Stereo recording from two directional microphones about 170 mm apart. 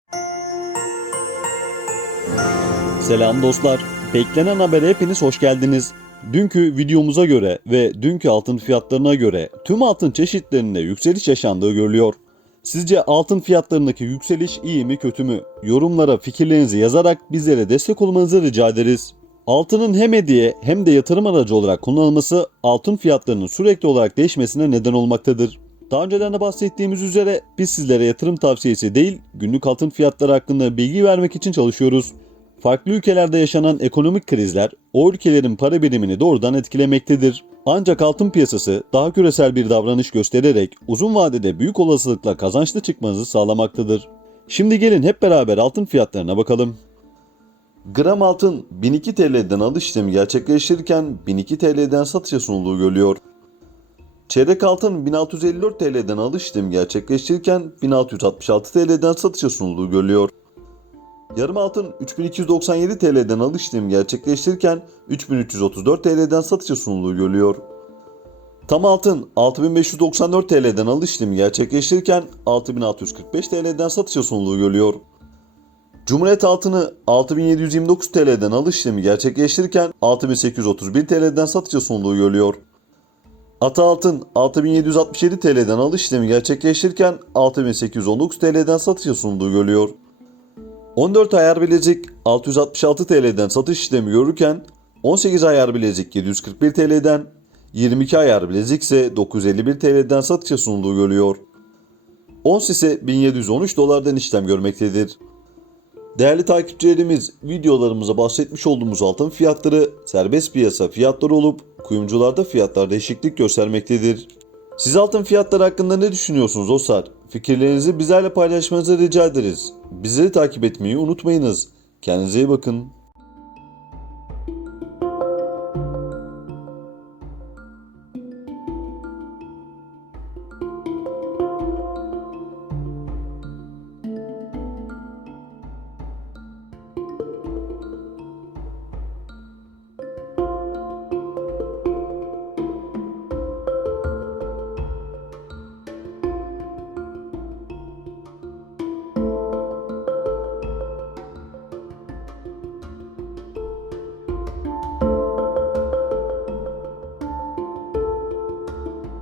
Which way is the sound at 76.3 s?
30° right (ahead or behind).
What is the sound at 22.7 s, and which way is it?
Speech, 35° right (ahead or behind).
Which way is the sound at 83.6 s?
30° right (ahead or behind).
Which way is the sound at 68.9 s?
35° right (ahead or behind).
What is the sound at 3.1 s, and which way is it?
Speech, 40° right (ahead or behind).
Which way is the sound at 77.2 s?
30° right (ahead or behind).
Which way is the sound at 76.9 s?
10° right (ahead or behind).